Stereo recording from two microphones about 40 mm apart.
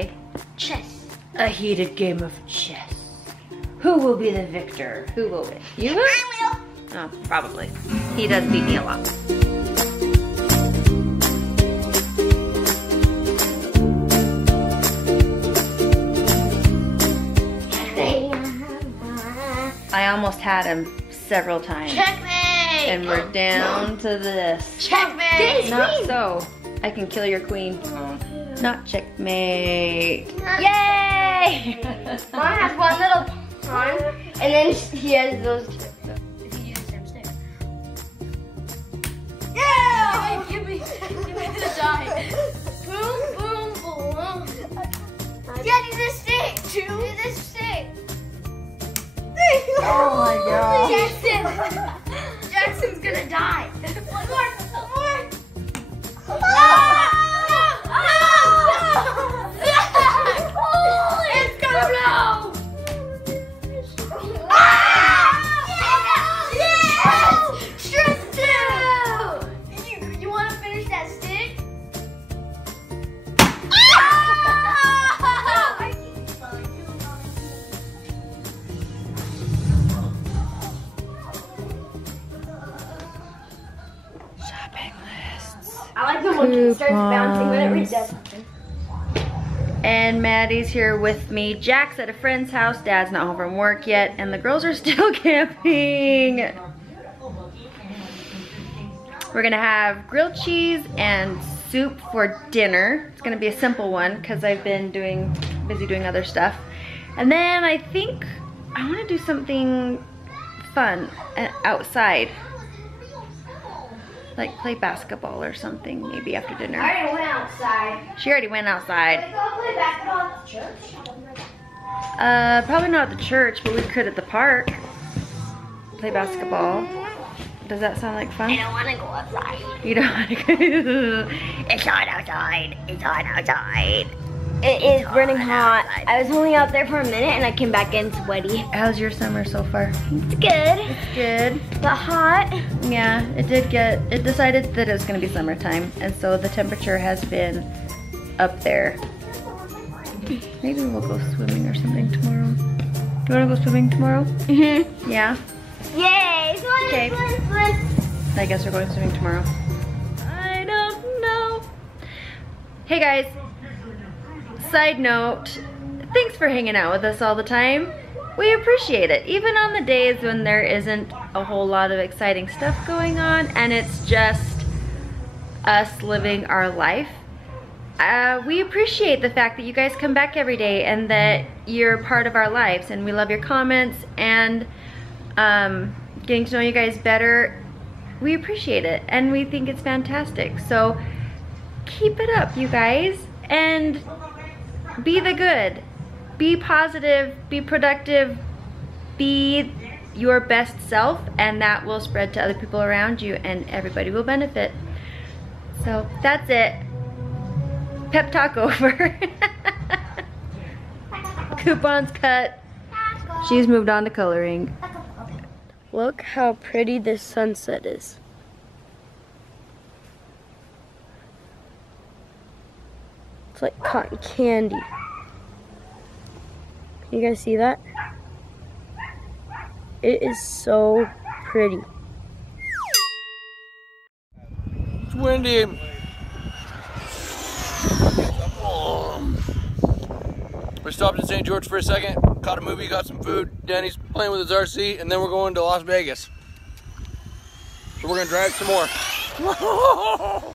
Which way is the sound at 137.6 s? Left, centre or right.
Centre.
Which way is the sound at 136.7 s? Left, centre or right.
Centre.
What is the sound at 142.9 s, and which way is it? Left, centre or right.
Speech, centre.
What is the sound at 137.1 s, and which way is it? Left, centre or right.
A woman's voice, left.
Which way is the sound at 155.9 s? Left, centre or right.
Centre.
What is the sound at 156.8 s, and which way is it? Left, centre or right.
Speech, centre.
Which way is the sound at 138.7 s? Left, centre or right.
Centre.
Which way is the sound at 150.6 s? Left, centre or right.
Centre.